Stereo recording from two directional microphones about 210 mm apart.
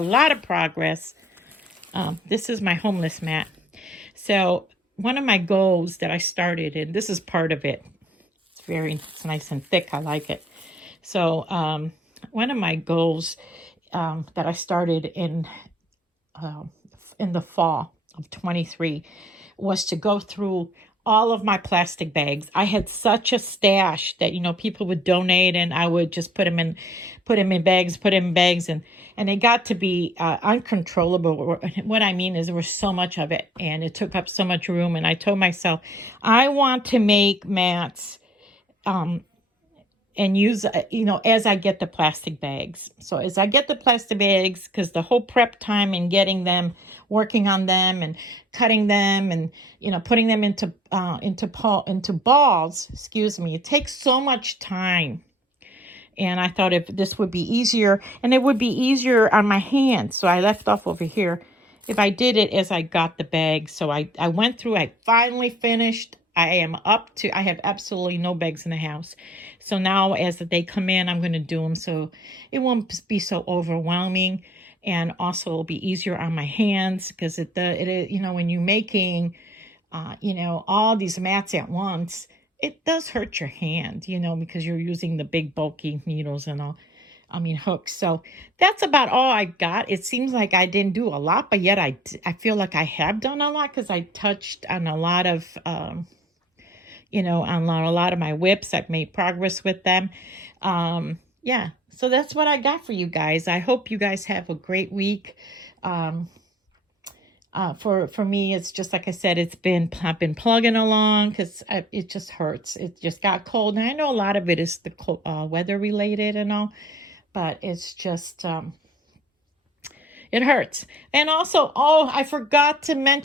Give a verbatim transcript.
a lot of progress. Um, this is my homeless mat. So one of my goals that I started, and this is part of it. It's very, it's nice and thick. I like it. So um, one of my goals um, that I started in uh, in the fall of twenty-three was to go through all of my plastic bags. I had such a stash that, you know, people would donate, and I would just put them in, put them in bags, put them in bags, and and it got to be uh, uncontrollable. What I mean is there was so much of it, and it took up so much room. And I told myself, I want to make mats, um, and use, uh, you know, as I get the plastic bags. So as I get the plastic bags, because the whole prep time and getting them, working on them and cutting them and, you know, putting them into, uh, into, into balls, excuse me, it takes so much time. And I thought if this would be easier, and it would be easier on my hands. So I left off over here if I did it as I got the bags. So I, I went through, I finally finished. I am up to, I have absolutely no bags in the house. So now as they come in, I'm going to do them so it won't be so overwhelming. And also it'll be easier on my hands because it, the, it is, you know, when you're making, uh, you know, all these mats at once, it does hurt your hand, you know, because you're using the big bulky needles and all, I mean, hooks. So that's about all I got. It seems like I didn't do a lot, but yet I, I feel like I have done a lot because I touched on a lot of, um, you know, on a lot of my whips. I've made progress with them. Um, yeah, so that's what I got for you guys. I hope you guys have a great week. Um, uh, for for me, it's just like I said, it's been, I've been plugging along because it just hurts. It just got cold. And I know a lot of it is the cold, uh, weather related and all, but it's just, um, it hurts. And also, oh, I forgot to mention,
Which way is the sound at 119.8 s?
10° right (ahead or behind).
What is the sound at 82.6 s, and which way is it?
A woman's voice, 15° right (ahead or behind).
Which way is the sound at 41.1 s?
15° right (ahead or behind).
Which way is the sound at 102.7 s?
25° right (ahead or behind).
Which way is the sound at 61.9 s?
5° right (ahead or behind).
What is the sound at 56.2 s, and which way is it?
Speech, 10° right (ahead or behind).